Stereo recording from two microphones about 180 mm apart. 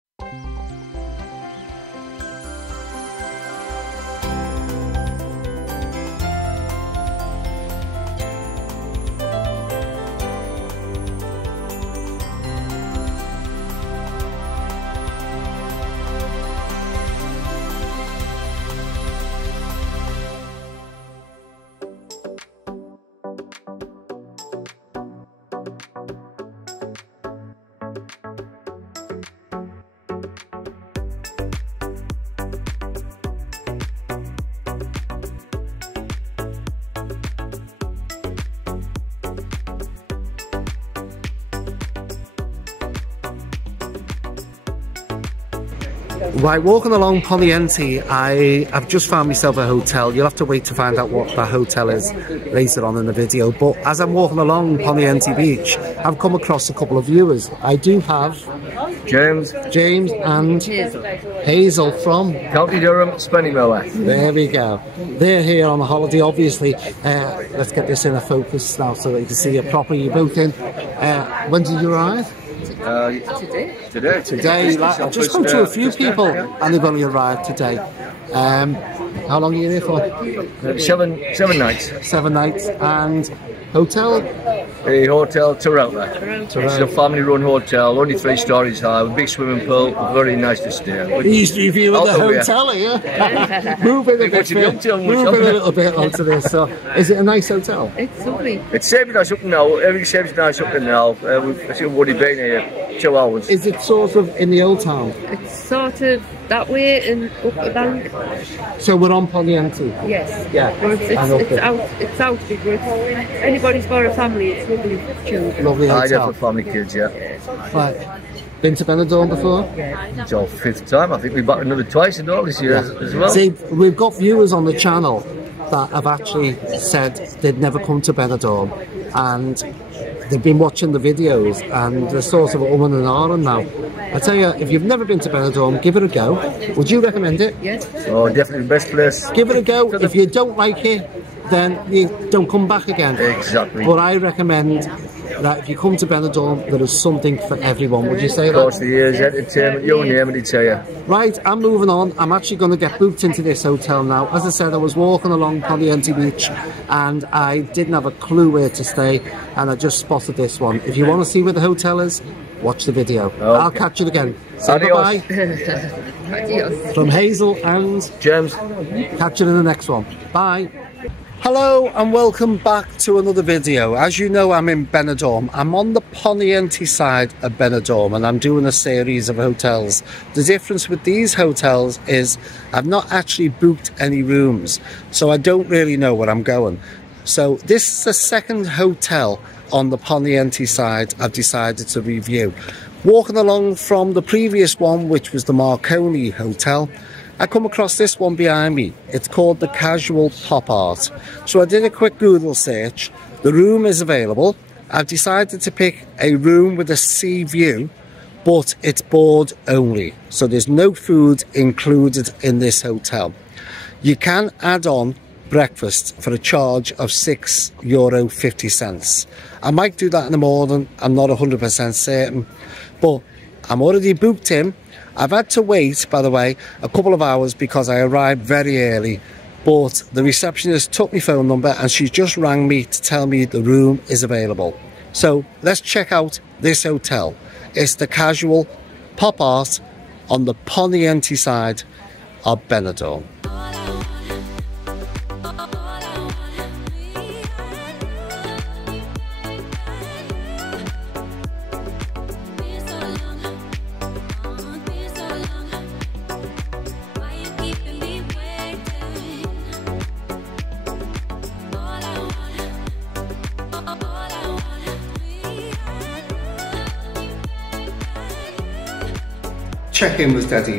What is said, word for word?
Right, walking along Poniente, I have just found myself a hotel. You'll have to wait to find out what that hotel is later on in the video. But as I'm walking along Poniente Beach, I've come across a couple of viewers. I do have James, James, and Hazel, Hazel from County Durham, Spennymoor. There we go. They're here on a holiday, obviously. Uh, let's get this in a focus now so that you can see it properly. You're both in. Uh, when did you arrive? Uh, today. Today. Today. Like, I've just come to a few people and they've only arrived today. Um, how long are you here for? Uh, seven, seven nights. Seven nights. And hotel? The Hotel Torrelta. It's a family-run hotel, only three stories high, with a big swimming pool, very nice to stay. Easy view of the hotel here. Move it a bit, move it a little bit onto this. So, is it a nice hotel? It's lovely. It's saving us up now. Everything saves nice up now. Uh, we've already been here two hours. Is it sort of in the old town? It's sort of that way and up the bank. So we're on Poniente? Yes. Yeah. Well, it's, it's, it's out. It's out. It's, anybody's got a family. It's lovely. Children. Lovely hotel. I have for family kids. Yeah. Right. Been to Benidorm before? Yeah. It's our fifth time. I think we've back another twice in all this year yeah. as well. See, we've got viewers on the channel that have actually said they'd never come to Benidorm, and they've been watching the videos and they're sort of umming and ahhing now. I tell you, if you've never been to Benidorm, give it a go. Would you recommend it? Yes. Oh, definitely the best place. Give it a go. If you don't like it, then you don't come back again. Exactly. But I recommend that if you come to Benidorm, there is something for everyone. Would you say that? Of course there is. Entertainment, you name it, it's here. Right, I'm moving on. I'm actually going to get booked into this hotel now. As I said, I was walking along Poniente Beach and I didn't have a clue where to stay, and I just spotted this one. If you want to see where the hotel is, watch the video. Okay. I'll catch you again. Say bye-bye. Adios. From Hazel and James. Catch you in the next one. Bye. Hello and welcome back to another video. As you know, I'm in Benidorm. I'm on the Poniente side of Benidorm and I'm doing a series of hotels. The difference with these hotels is I've not actually booked any rooms, so I don't really know where I'm going. So this is the second hotel on the Poniente side I've decided to review. Walking along from the previous one, which was the Marconi Hotel, I come across this one behind me. It's called the Casual Pop Art. So I did a quick Google search. The room is available. I've decided to pick a room with a sea view, but it's board only. So there's no food included in this hotel. You can add on breakfast for a charge of six euro fifty. I might do that in the morning. I'm not one hundred percent certain, but I'm already booked in. I've had to wait, by the way, a couple of hours because I arrived very early, but the receptionist took my phone number and she's just rang me to tell me the room is available. So let's check out this hotel. It's the Casual Pop Art on the Poniente side of Benidorm. Check-in was dead easy.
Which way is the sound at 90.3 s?
20° left (ahead or behind).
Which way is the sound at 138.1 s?
15° left (ahead or behind).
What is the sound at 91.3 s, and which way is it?
Speech, 35° right (ahead or behind).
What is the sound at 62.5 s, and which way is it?
A man's voice, 20° left (ahead or behind).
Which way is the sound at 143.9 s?
35° right (ahead or behind).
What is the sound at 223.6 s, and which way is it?
Speech, centre (ahead or behind).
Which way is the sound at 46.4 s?
10° right (ahead or behind).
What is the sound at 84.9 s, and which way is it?
Speech, 20° left (ahead or behind).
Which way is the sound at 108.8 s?
35° right (ahead or behind).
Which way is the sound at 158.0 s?
30° right (ahead or behind).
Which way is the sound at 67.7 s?
30° right (ahead or behind).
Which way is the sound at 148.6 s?
15° left (ahead or behind).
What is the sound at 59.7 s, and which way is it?
A man's voice, 35° right (ahead or behind).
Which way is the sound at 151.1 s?
30° right (ahead or behind).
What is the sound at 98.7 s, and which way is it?
Speech, 15° left (ahead or behind).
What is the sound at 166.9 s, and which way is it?
Speech, 35° right (ahead or behind).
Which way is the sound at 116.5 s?
20° left (ahead or behind).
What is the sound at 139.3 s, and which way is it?
Speech, 35° right (ahead or behind).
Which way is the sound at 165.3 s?
20° right (ahead or behind).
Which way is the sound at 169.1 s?
30° right (ahead or behind).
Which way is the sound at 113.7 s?
10° right (ahead or behind).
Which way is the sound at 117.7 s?
35° right (ahead or behind).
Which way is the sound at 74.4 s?
30° right (ahead or behind).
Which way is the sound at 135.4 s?
30° right (ahead or behind).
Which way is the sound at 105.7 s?
15° right (ahead or behind).